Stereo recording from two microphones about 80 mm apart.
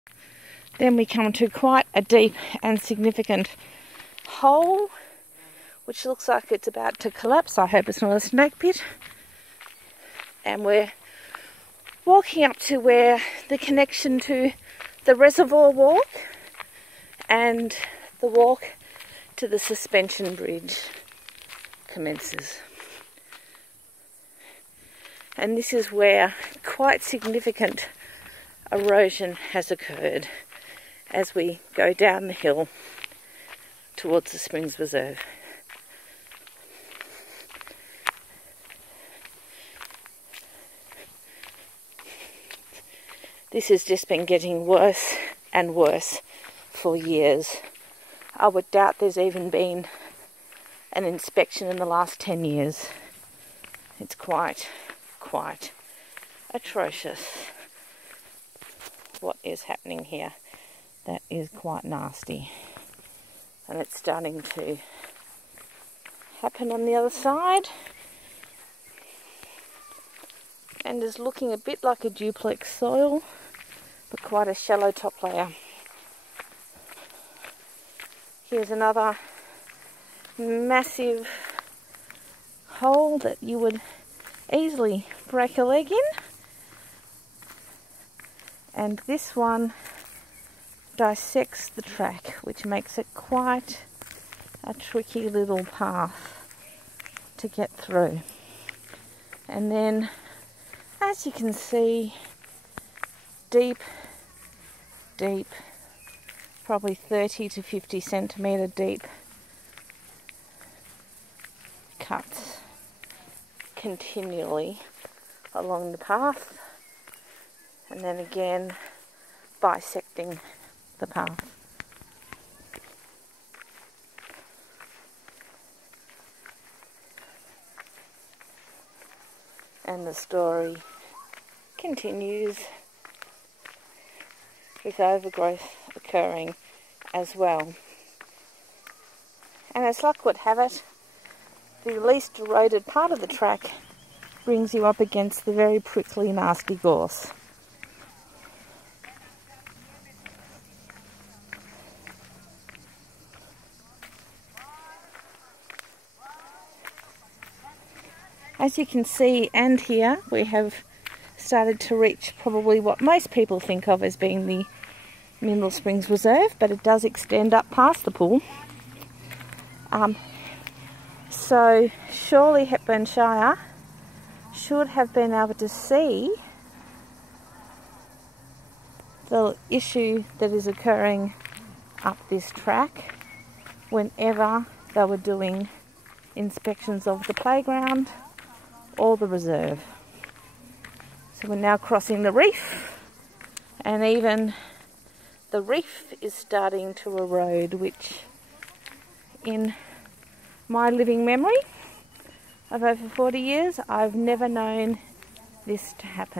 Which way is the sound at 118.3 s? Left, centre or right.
Centre.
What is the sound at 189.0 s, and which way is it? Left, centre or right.
Speech, right.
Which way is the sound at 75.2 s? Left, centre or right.
Centre.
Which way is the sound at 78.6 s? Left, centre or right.
Centre.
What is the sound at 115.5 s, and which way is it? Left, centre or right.
Speech, right.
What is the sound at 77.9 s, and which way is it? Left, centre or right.
Walk, centre.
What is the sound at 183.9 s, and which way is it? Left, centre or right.
Speech, right.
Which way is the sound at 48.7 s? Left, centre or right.
Centre.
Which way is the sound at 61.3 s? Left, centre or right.
Right.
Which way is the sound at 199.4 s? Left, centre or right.
Centre.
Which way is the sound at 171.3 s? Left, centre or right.
Right.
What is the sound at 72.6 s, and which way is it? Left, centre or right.
Speech, centre.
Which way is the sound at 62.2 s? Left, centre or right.
Right.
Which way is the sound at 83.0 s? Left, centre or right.
Centre.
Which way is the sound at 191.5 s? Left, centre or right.
Right.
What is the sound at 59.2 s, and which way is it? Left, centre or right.
Speech, centre.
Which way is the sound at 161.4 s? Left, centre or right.
Right.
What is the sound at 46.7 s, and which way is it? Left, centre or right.
Speech, right.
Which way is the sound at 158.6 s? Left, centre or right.
Right.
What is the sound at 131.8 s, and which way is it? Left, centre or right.
Speech, right.